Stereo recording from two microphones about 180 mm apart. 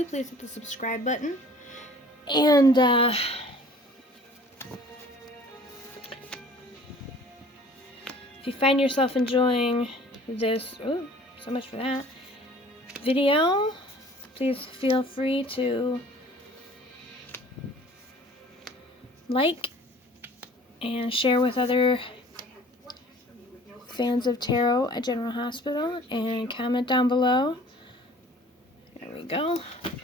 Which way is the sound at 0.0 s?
40° left (ahead or behind).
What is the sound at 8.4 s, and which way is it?
A woman's voice, 30° left (ahead or behind).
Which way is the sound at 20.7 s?
30° left (ahead or behind).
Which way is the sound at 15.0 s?
30° left (ahead or behind).